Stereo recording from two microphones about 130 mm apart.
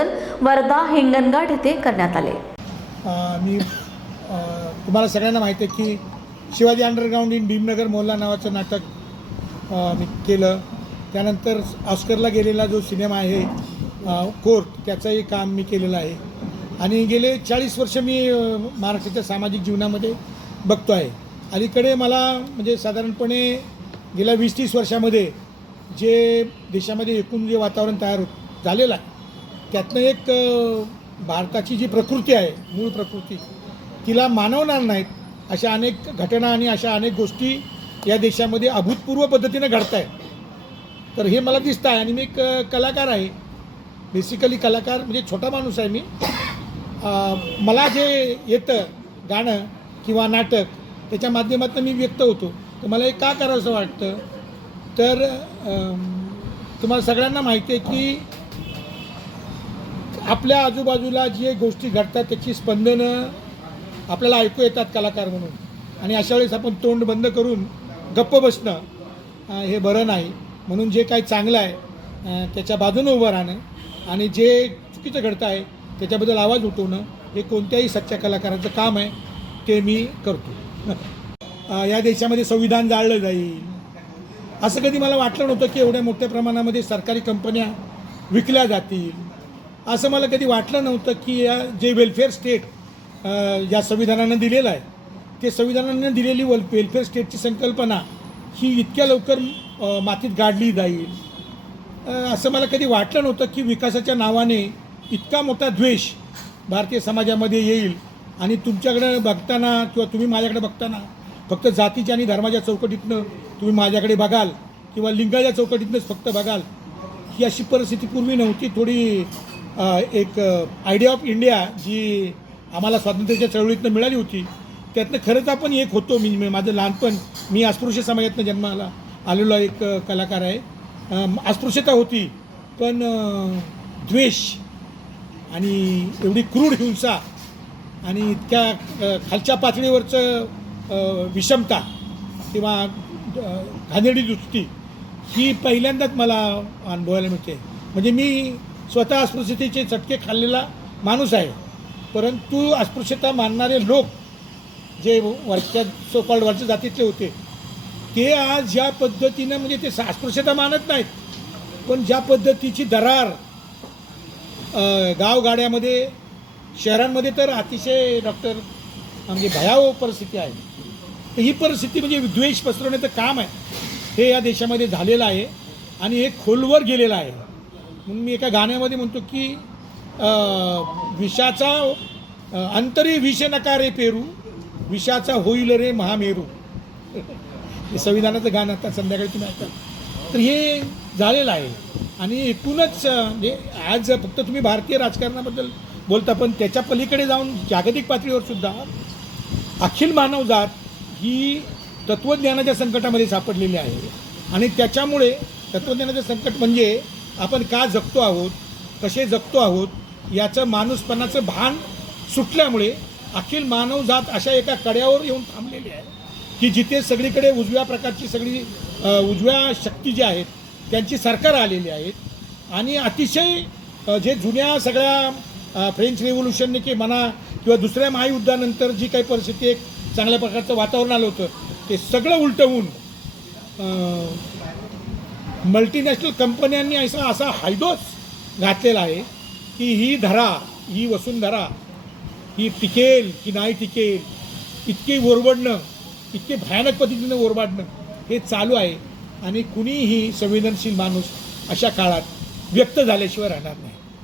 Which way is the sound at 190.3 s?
15° left (ahead or behind).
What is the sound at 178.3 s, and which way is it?
Speech, 20° left (ahead or behind).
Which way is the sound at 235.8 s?
20° left (ahead or behind).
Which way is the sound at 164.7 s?
20° left (ahead or behind).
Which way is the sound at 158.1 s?
25° left (ahead or behind).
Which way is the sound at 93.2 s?
20° left (ahead or behind).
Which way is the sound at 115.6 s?
20° left (ahead or behind).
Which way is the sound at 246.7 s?
15° left (ahead or behind).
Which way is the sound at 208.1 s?
20° left (ahead or behind).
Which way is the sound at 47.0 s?
25° left (ahead or behind).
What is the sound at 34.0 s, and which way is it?
Speech, 25° left (ahead or behind).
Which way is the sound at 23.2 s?
20° left (ahead or behind).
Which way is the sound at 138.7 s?
15° left (ahead or behind).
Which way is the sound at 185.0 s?
20° left (ahead or behind).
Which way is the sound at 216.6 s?
20° left (ahead or behind).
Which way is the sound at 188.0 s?
15° left (ahead or behind).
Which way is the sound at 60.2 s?
30° left (ahead or behind).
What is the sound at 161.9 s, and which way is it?
Speech, 20° left (ahead or behind).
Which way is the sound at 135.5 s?
20° left (ahead or behind).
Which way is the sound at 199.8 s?
15° left (ahead or behind).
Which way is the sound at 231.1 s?
15° left (ahead or behind).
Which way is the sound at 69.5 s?
30° left (ahead or behind).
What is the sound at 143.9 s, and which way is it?
A man's voice, 20° left (ahead or behind).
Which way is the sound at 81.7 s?
20° left (ahead or behind).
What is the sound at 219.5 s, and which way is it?
A man's voice, 20° left (ahead or behind).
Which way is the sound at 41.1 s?
25° left (ahead or behind).